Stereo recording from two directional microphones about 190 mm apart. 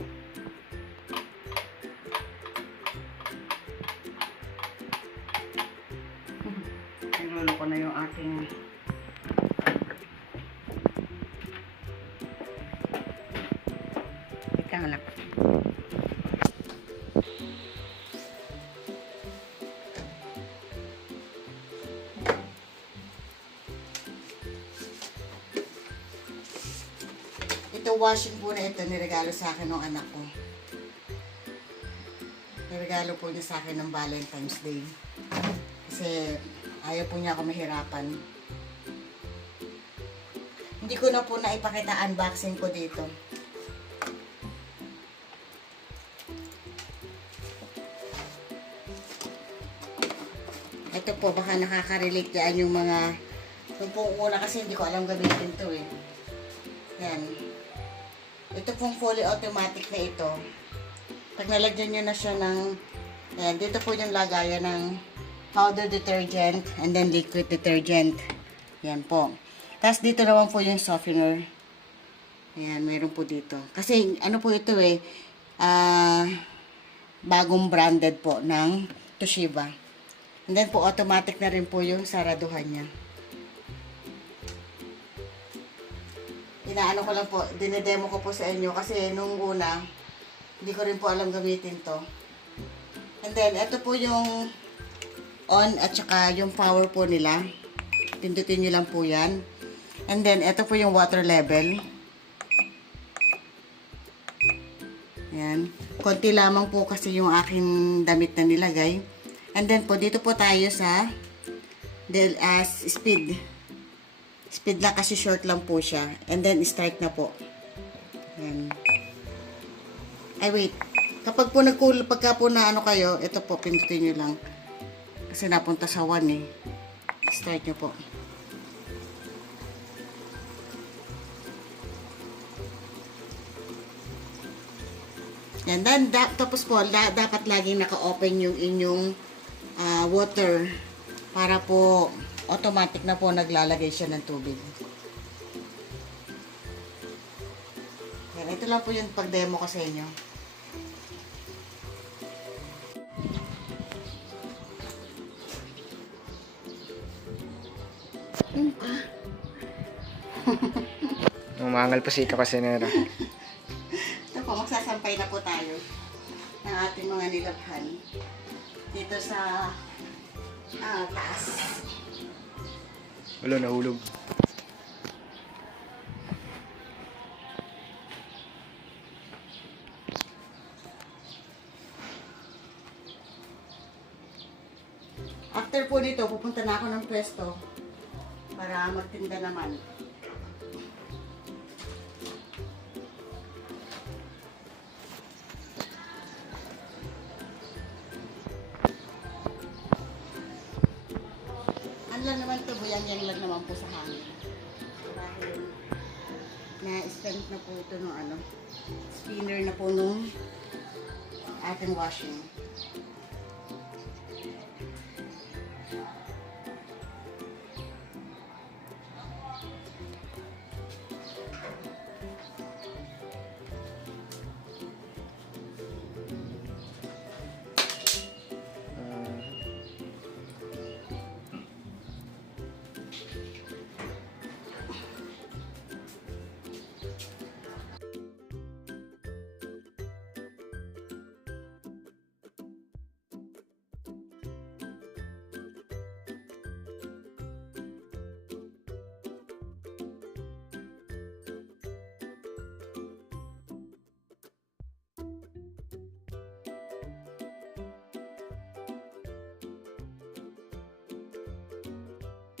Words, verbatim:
Nagluluto ko na yung aking ika lang. Ito washing po na ito, niregalo sa akin ng anak ko. Niregalo po niya sa akin ng Valentine's Day. Kasi ayaw po niya ako mahirapan. Hindi ko na po naipakita unboxing ko dito. Ito po, baka nakaka-relate yan yung mga yung pong una kasi hindi ko alam gamitin ito eh. Yan. Ito pong fully automatic na ito. Pag nalagyan nyo na siya ng, ayan, dito po yung lagayan ng powder detergent and then liquid detergent. Yan po. Tapos dito naman po yung softener. Ayan, mayroon po dito. Kasi ano po ito eh, uh, bagong branded po ng Toshiba. And then po automatic na rin po yung saraduhan niya. Inaano ko lang po, dinedemo ko po sa inyo kasi nung una, hindi ko rin po alam gamitin to. And then, ito po yung on at saka yung power po nila. Pindutin nyo lang po yan. And then, ito po yung water level. Yan. Konti lamang po kasi yung aking damit na nilagay. And then po, dito po tayo sa uh, speed. Speed lang kasi short lang po siya. And then, strike na po. Ayan. Ay, wait. Kapag po nagkul, pagka po na ano kayo, ito po, pindutin nyo lang. Kasi napunta sa one eh. Strike nyo po. Yan. Then, da, tapos po, da, dapat laging naka-open yung inyong uh, water para po automatic na po naglalagay siya ng tubig. Yan, ito lang po yung pag-demo ko sa inyo. Ano ka? Umangal po si Ika kasi nera. Ito po, magsasampay na po tayo ng ating mga nilabhan dito sa uh, taas. Wala, nahulog. After po nito, pupunta na ako ng pwesto para magtinda naman. Lang naman ito, buyang-yang lang naman po sa hangin. Dahil na-spend na po ito nung ano, spinner na po nung ating washing.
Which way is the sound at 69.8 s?
40° left (ahead or behind).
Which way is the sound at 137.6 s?
55° left (ahead or behind).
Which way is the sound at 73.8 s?
30° left (ahead or behind).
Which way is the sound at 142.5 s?
60° left (ahead or behind).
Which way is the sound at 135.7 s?
50° left (ahead or behind).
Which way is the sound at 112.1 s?
45° left (ahead or behind).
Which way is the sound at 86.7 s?
25° left (ahead or behind).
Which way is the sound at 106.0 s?
40° left (ahead or behind).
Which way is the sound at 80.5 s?
50° left (ahead or behind).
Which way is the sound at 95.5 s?
60° left (ahead or behind).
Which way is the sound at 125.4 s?
50° left (ahead or behind).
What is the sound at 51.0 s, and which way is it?
Speech, 50° left (ahead or behind).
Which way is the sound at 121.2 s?
40° left (ahead or behind).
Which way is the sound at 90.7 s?
20° left (ahead or behind).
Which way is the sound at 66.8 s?
60° left (ahead or behind).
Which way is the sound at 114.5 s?
40° left (ahead or behind).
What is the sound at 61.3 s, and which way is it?
A woman's voice, 35° left (ahead or behind).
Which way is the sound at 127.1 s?
5° right (ahead or behind).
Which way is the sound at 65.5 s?
25° left (ahead or behind).